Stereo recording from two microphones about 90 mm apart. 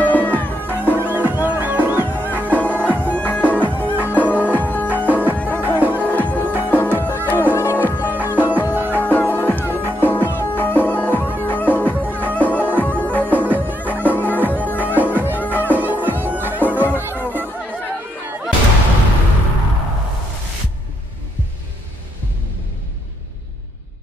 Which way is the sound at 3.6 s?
20° left (ahead or behind).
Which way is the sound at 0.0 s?
20° left (ahead or behind).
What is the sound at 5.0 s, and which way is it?
Music, 20° right (ahead or behind).